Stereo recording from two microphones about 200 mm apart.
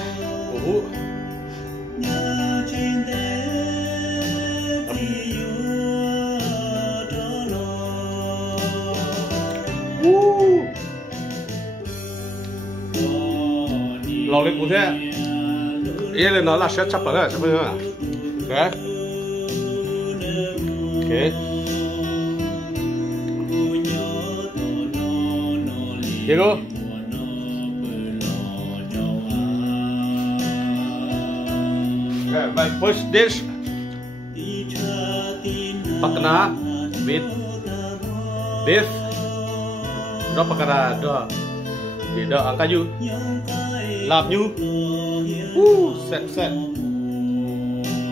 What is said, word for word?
Oh. Lò lên cụ thế. Ý là nó là sẽ chắp vào đấy, chắp vào đấy. Đấy. Ok. Đi cô. Okay, my first dish. Pakna with beef. Đó pakna đó. Thì đó ăn kayu. Làm nhu. Uh, set set.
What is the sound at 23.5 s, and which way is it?
Music, 40° left (ahead or behind).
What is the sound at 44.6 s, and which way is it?
Mantra, 40° left (ahead or behind).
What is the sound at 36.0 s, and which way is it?
Speech, 5° right (ahead or behind).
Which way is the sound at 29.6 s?
40° left (ahead or behind).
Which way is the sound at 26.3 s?
5° right (ahead or behind).